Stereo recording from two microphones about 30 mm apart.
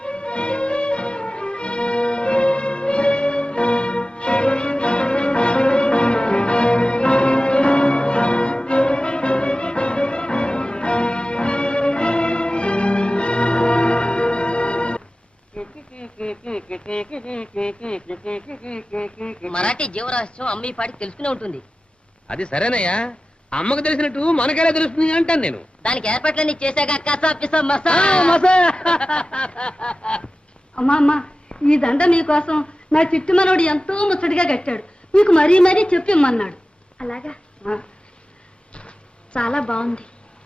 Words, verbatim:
మరాఠీ జీవరహస్యం అమ్మ ఈ పాటికి తెలుసుకునే ఉంటుంది. అది సరేనయ్యా, అమ్మకు తెలిసినట్టు మనకెలా తెలుస్తుంది అంటాను నేను. దానికి ఏర్పాట్లన్నీ చేశాక కసా పిసా మసా మసా. అమ్మా అమ్మా, ఈ దండ మీకోసం నా చిట్టు మనోడు ఎంతో ముచ్చటిగా కట్టాడు, మీకు మరీ మరీ చెప్పిమ్మన్నాడు. అలాగా? చాలా బాగుంది.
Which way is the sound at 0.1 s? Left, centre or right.
Left.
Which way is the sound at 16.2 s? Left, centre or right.
Left.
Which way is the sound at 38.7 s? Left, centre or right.
Left.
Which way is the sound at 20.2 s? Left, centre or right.
Left.